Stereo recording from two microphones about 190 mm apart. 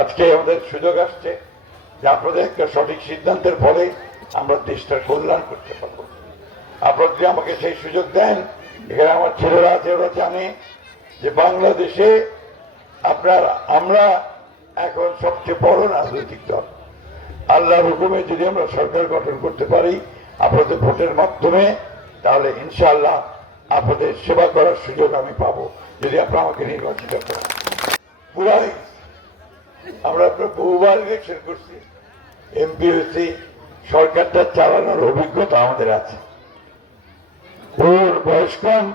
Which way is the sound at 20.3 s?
45° right (ahead or behind).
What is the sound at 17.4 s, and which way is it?
Speech, 40° right (ahead or behind).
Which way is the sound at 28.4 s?
40° right (ahead or behind).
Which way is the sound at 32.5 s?
40° right (ahead or behind).